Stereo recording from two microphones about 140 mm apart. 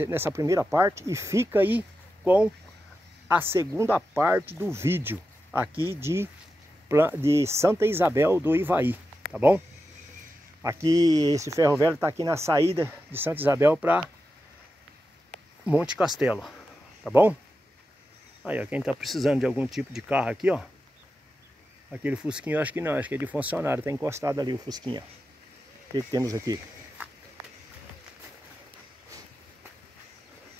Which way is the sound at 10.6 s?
25° right (ahead or behind).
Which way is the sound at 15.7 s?
5° right (ahead or behind).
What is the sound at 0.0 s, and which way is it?
Speech, 15° right (ahead or behind).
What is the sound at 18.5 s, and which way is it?
Speech, 10° right (ahead or behind).